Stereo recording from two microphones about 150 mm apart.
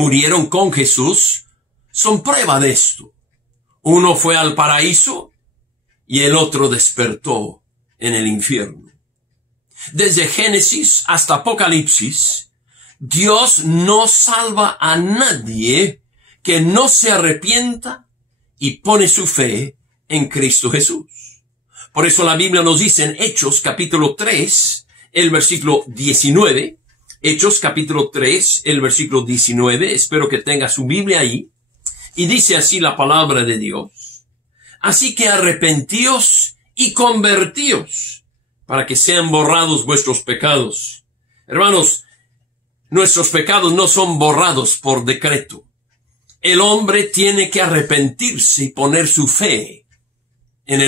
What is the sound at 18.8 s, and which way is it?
Speech, 45° right (ahead or behind).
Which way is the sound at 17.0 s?
45° right (ahead or behind).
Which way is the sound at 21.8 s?
45° right (ahead or behind).